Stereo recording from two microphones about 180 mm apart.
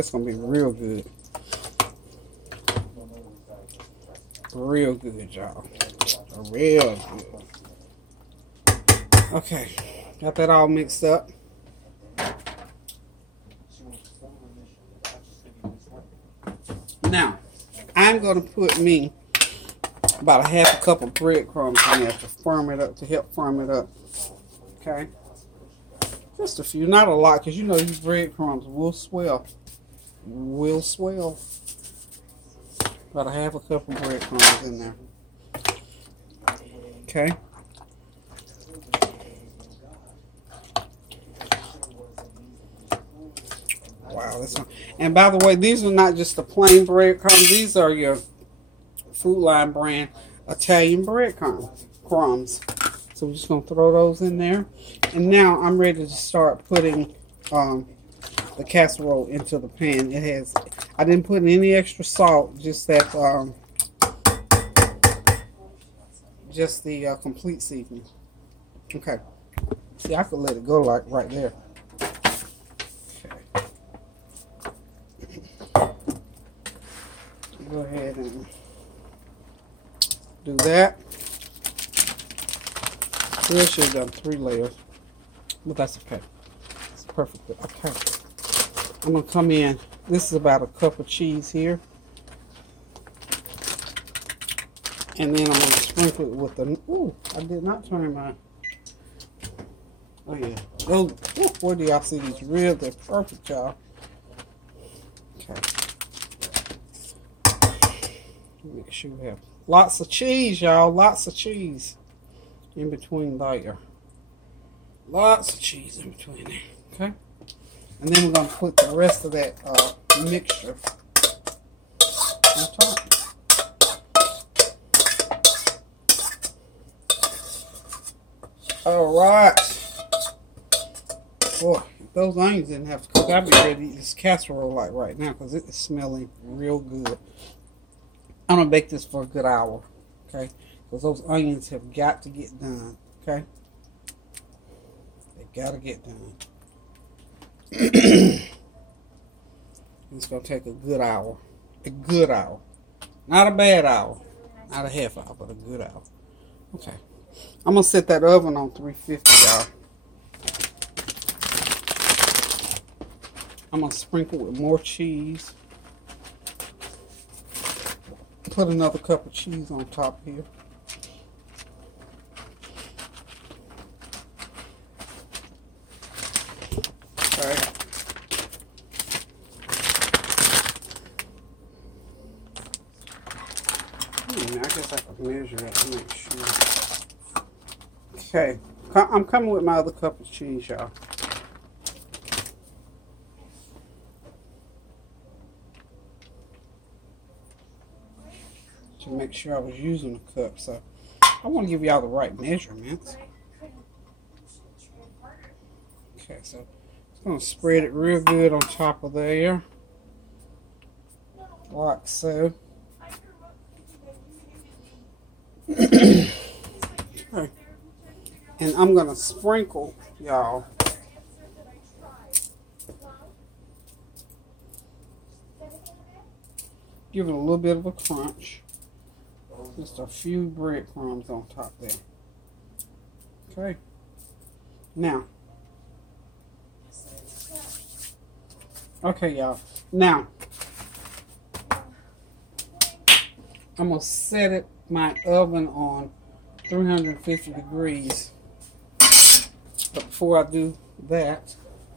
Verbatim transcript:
It's gonna be real good. Real good, y'all. Real good. Okay. Got that all mixed up. Now, I'm going to put me about a half a cup of breadcrumbs in there to firm it up, to help firm it up. Okay? Just a few, not a lot, because you know these breadcrumbs will swell. Will swell. About a half a cup of breadcrumbs in there. Okay? Wow, that's not, and by the way, these are not just the plain breadcrumbs. These are your Food Line brand Italian breadcrumbs. Crumbs. So we're just gonna throw those in there, and now I'm ready to start putting um, the casserole into the pan. It has, I didn't put any extra salt, just that, um, just the uh, complete seasoning. Okay. See, I could let it go like right there. Go ahead and do that. I should have done three layers, but that's okay. It's perfect. Okay. I'm going to come in. This is about a cup of cheese here. And then I'm going to sprinkle it with the... Ooh, I did not turn my... Oh, yeah. Oh, where do y'all see these ribs? They're perfect, y'all. Okay. Make sure we have lots of cheese, y'all. Lots of cheese in between there. Lots of cheese in between there. Okay. And then we're going to put the rest of that uh, mixture on top. All right. Boy, if those onions didn't have to cook, I'd be ready to eat this casserole like right now because it is smelling real good. I'm going to bake this for a good hour, okay? Because those onions have got to get done, okay? They got to get done. It's going to take a good hour. A good hour. Not a bad hour. Not a half hour, but a good hour. Okay. I'm going to set that oven on three fifty, y'all. I'm going to sprinkle with more cheese. Put another cup of cheese on top here. Okay. Hmm, I guess I can measure it to make sure. Okay. I'm coming with my other cup of cheese, y'all. To make sure I was using a cup, so I want to give y'all the right measurements. Okay, so I'm going to spread it real good on top of there, like so. Okay. And I'm going to sprinkle, y'all, give it a little bit of a crunch. Just a few breadcrumbs on top there. Okay. Now. Okay, y'all. Now. I'm going to set it, my oven on three hundred fifty degrees. But before I do that,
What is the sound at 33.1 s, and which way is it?
Speech, 35° right (ahead or behind).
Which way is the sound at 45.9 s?
35° right (ahead or behind).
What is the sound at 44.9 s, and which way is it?
Speech, 40° right (ahead or behind).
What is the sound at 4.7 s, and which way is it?
Speech, 35° right (ahead or behind).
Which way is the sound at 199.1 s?
40° right (ahead or behind).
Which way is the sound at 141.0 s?
45° right (ahead or behind).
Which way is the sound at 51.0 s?
15° right (ahead or behind).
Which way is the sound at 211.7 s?
45° right (ahead or behind).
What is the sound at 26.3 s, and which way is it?
Speech, 20° right (ahead or behind).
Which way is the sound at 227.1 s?
40° right (ahead or behind).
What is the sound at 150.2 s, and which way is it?
Speech, 50° right (ahead or behind).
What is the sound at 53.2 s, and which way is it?
Speech, 40° right (ahead or behind).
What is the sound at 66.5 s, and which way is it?
Speech, 55° right (ahead or behind).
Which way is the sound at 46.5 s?
15° right (ahead or behind).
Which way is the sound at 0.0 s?
35° right (ahead or behind).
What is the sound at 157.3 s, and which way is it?
Speech, 25° right (ahead or behind).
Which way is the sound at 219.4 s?
5° right (ahead or behind).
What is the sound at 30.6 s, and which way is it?
Speech, 30° right (ahead or behind).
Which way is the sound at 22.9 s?
25° right (ahead or behind).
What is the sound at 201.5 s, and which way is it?
Speech, 45° right (ahead or behind).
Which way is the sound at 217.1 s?
50° right (ahead or behind).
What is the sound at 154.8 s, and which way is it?
Speech, 35° right (ahead or behind).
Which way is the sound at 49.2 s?
40° right (ahead or behind).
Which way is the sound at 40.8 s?
35° left (ahead or behind).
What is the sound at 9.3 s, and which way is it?
Speech, 45° right (ahead or behind).